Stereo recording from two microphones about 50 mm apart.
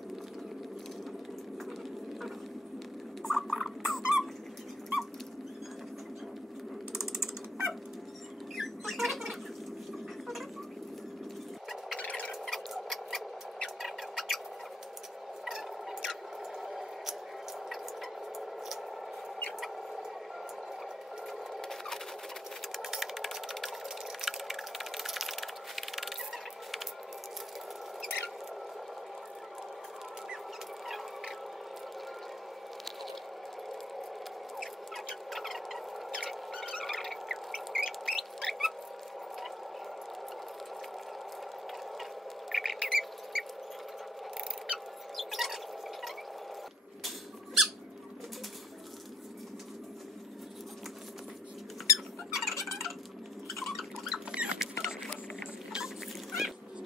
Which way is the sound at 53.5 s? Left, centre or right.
Centre.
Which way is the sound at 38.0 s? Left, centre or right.
Centre.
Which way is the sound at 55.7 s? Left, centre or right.
Centre.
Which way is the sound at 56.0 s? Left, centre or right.
Centre.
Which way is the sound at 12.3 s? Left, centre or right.
Centre.